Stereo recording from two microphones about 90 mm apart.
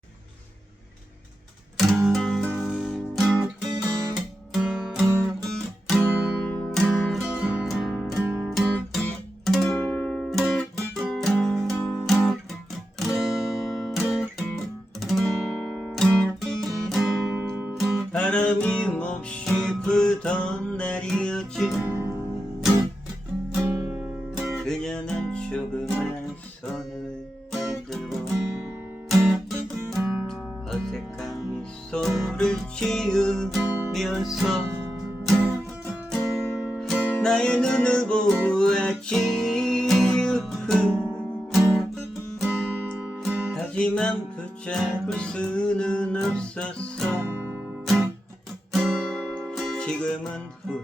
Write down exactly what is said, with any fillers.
바람이 몹시 불던 날이었지. 그녀는 조그만 손을 들고 어색한 미소를 지으면서 나의 눈을 보았지. 하지만 붙잡을 수는 없었어. 지금은 후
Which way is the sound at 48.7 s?
Centre (ahead or behind).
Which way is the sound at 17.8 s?
Centre (ahead or behind).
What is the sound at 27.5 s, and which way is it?
Music, centre (ahead or behind).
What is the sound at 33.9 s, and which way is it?
Music, centre (ahead or behind).